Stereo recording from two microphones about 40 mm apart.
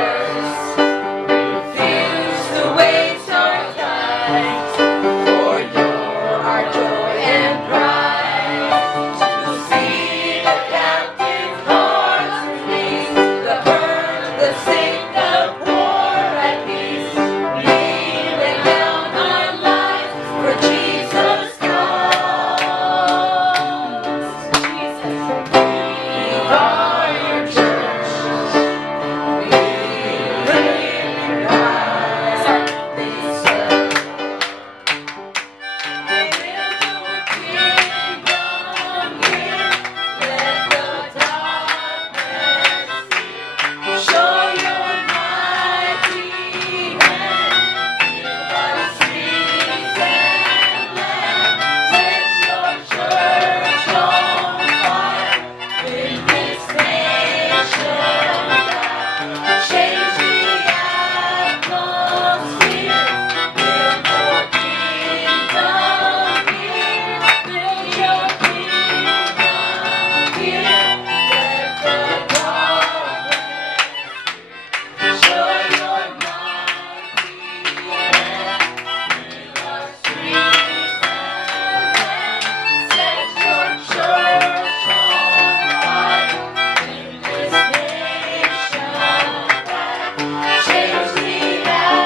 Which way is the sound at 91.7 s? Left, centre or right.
Left.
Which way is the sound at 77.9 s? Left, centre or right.
Left.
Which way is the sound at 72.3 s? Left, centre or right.
Left.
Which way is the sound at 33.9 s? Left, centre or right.
Centre.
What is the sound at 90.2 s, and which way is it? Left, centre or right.
Music, centre.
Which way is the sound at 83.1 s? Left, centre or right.
Left.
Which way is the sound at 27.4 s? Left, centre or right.
Left.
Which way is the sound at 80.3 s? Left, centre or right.
Left.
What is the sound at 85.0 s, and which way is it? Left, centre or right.
Music, left.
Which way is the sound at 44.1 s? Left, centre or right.
Centre.